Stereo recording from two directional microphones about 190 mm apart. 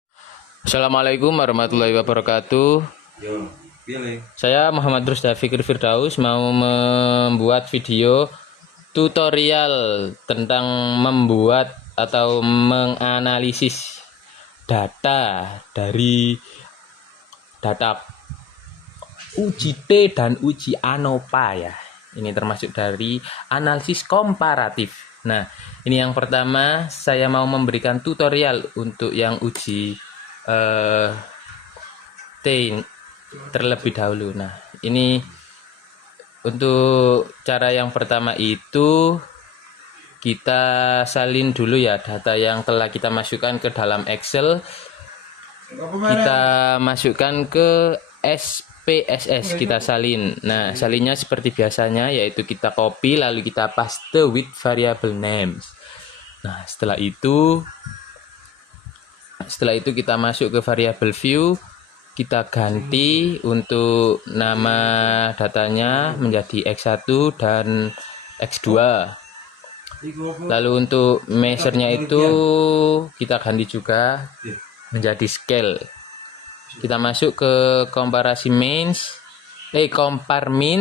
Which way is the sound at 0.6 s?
40° left (ahead or behind).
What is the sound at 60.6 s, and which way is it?
Speech, 30° left (ahead or behind).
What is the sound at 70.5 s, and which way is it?
Speech, 35° left (ahead or behind).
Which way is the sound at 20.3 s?
25° left (ahead or behind).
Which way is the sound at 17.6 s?
35° left (ahead or behind).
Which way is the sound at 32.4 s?
35° left (ahead or behind).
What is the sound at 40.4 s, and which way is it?
Speech, 35° left (ahead or behind).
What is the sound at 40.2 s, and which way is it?
Speech, 35° left (ahead or behind).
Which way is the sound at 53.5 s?
20° left (ahead or behind).